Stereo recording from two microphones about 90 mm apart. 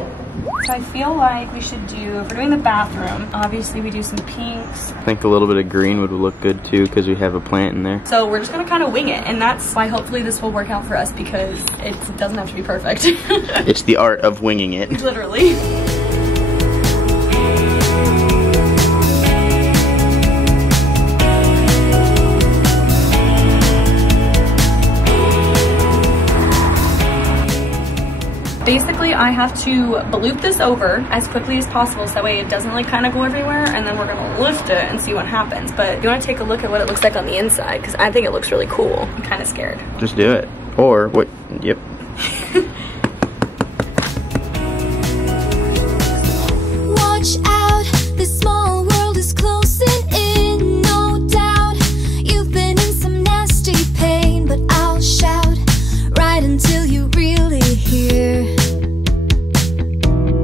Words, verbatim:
So I feel like we should do, if we're doing the bathroom, obviously we do some pinks. I think a little bit of green would look good too because we have a plant in there. So we're just gonna kind of wing it, and that's why hopefully this will work out for us because it doesn't have to be perfect. It's the art of winging it. Literally. Basically, I have to loop this over as quickly as possible so that way it doesn't like kind of go everywhere, and then we're gonna lift it and see what happens. But you wanna take a look at what it looks like on the inside because I think it looks really cool. I'm kind of scared. Just do it. Or, what, yep. Watch out, the small world is closing in, no doubt. You've been in some nasty pain, but I'll shout right until you really hear.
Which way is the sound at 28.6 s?
25° left (ahead or behind).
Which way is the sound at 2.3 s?
15° left (ahead or behind).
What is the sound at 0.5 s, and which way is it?
Speech, centre (ahead or behind).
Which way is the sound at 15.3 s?
Centre (ahead or behind).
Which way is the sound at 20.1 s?
Centre (ahead or behind).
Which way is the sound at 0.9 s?
20° left (ahead or behind).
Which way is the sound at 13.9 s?
20° left (ahead or behind).